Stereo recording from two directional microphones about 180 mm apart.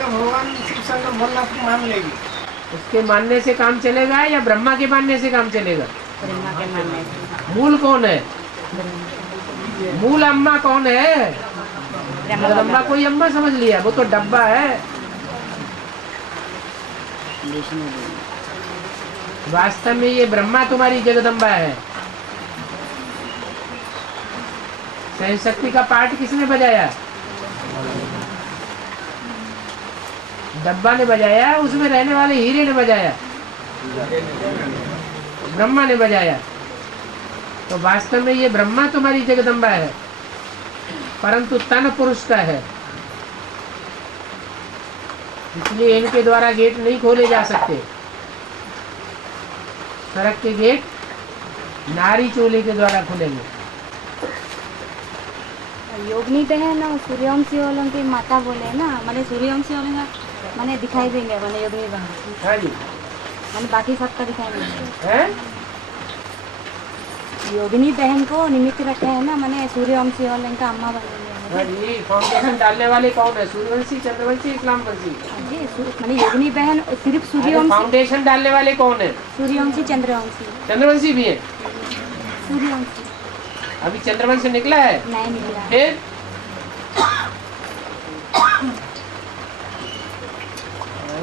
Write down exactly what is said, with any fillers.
भगवान शिव शंकर भोलेनाथ को मान लेगी। उसके मानने से काम चलेगा या ब्रह्मा के मानने से काम चलेगा? ब्रह्मा के मानने से। मूल कौन है? मूल अम्मा कौन है? अम्मा कोई अम्मा समझ लिया, वो तो डब्बा है। वास्तव में ये ब्रह्मा तुम्हारी जगदम्बा है। सहशक्ति का पार्ट किसने बजाया? डब्बा ने बजाया, उसमें रहने वाले हीरे ने बजाया, ब्रह्मा ने बजाया। तो वास्तव में ये ब्रह्मा तुम्हारी जगदम्बा है, परंतु तन पुरुष का है, इसलिए इनके द्वारा गेट नहीं खोले जा सकते। सड़क के गेट नारी चोले के द्वारा खुलेंगे। योगनीत है ना, सूर्यवंशी वालों की माता बोले ना, मैंने सूर्यवंशी वालों का मैंने दिखाई देंगे, मैंने योगनी बाहर। हाँ जी, मैंने बाकी सबका दिखाई देंगे। हैं? योगिनी बहन को निमित्त रखे हैं ना, मैंने सूर्यवंशी वालों का अम्मा बनेंगे। हाँ जी, फाउंडेशन डालने वाले कौन है? सूर्यवंशी, चंद्रवंशी, इस्लामवंशी। जी, मैंने योगिनी बहन सिर्फ सूर्यवंशी। फाउंडेशन डालने वाले कौन है? सूर्यवंशी, चंद्रवंशी। चंद्रवंशी भी है? सूर्यवंशी। अभी चंद्रवंश निकला है? नहीं निकला। फिर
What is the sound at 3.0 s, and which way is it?
Speech, 20° right (ahead or behind).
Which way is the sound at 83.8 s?
25° right (ahead or behind).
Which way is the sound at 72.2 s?
20° right (ahead or behind).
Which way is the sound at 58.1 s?
20° right (ahead or behind).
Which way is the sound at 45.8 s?
25° right (ahead or behind).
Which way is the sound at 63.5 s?
25° right (ahead or behind).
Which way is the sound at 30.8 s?
25° right (ahead or behind).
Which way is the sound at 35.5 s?
30° right (ahead or behind).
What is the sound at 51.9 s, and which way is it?
Speech, 25° right (ahead or behind).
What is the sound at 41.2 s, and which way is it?
Speech, 25° right (ahead or behind).